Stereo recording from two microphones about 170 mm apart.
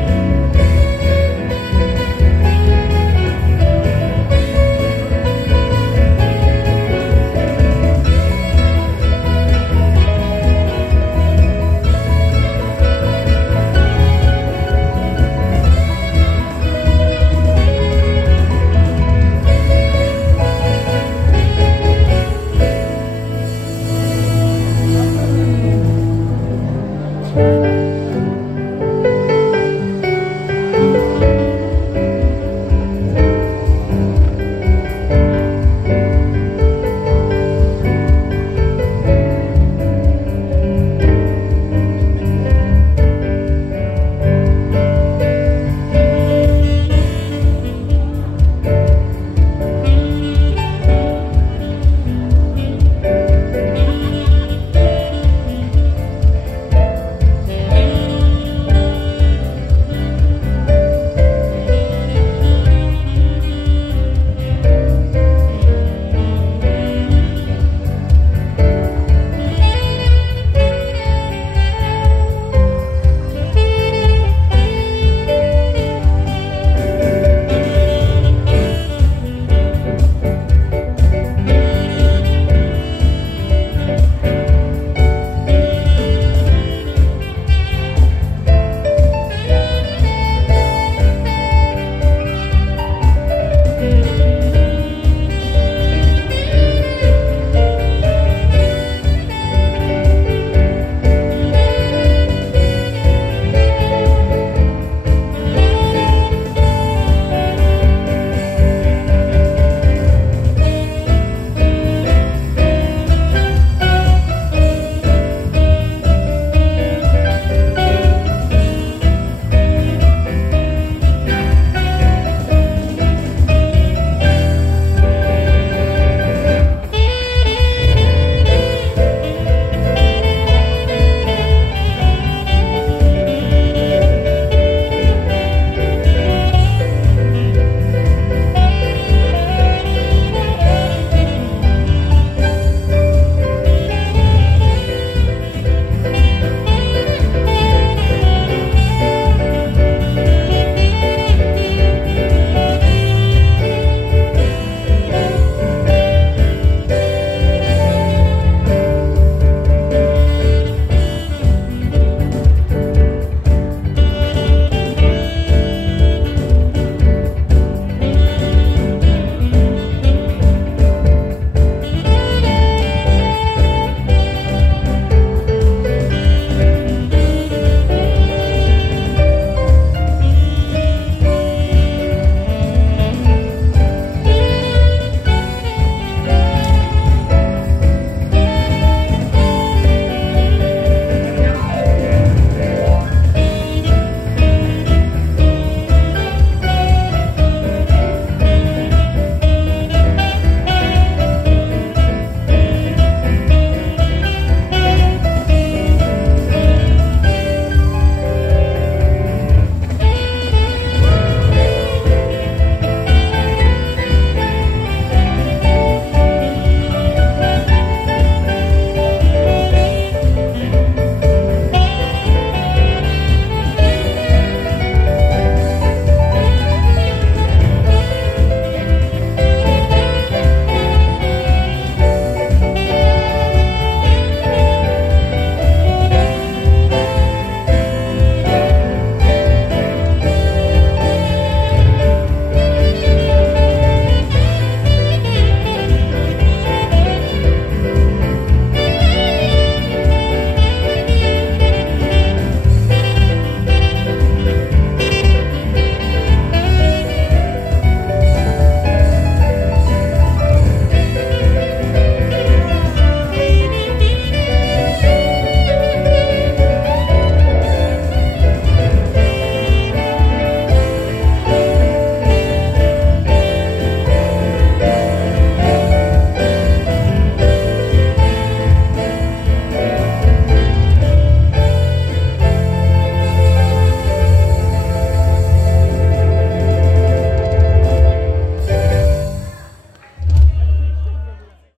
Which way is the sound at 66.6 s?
50° right (ahead or behind).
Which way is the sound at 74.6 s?
45° right (ahead or behind).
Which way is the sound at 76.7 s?
50° right (ahead or behind).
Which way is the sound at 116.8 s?
50° right (ahead or behind).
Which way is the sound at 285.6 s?
50° right (ahead or behind).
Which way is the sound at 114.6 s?
55° right (ahead or behind).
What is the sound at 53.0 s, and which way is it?
Music, 50° right (ahead or behind).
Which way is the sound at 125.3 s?
55° right (ahead or behind).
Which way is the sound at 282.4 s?
50° right (ahead or behind).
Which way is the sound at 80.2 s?
50° right (ahead or behind).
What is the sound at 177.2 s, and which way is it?
Music, 50° right (ahead or behind).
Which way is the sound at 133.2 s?
50° right (ahead or behind).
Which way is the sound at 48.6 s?
50° right (ahead or behind).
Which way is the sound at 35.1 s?
50° right (ahead or behind).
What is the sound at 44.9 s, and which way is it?
Music, 50° right (ahead or behind).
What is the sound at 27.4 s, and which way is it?
Music, 50° right (ahead or behind).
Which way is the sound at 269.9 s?
50° right (ahead or behind).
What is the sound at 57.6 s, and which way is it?
Music, 50° right (ahead or behind).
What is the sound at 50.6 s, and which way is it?
Music, 50° right (ahead or behind).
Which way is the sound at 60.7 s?
50° right (ahead or behind).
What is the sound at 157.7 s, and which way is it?
Music, 50° right (ahead or behind).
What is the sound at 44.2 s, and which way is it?
Music, 50° right (ahead or behind).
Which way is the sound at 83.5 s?
50° right (ahead or behind).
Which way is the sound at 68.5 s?
50° right (ahead or behind).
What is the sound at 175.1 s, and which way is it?
Music, 50° right (ahead or behind).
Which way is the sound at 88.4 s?
50° right (ahead or behind).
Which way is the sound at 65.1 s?
50° right (ahead or behind).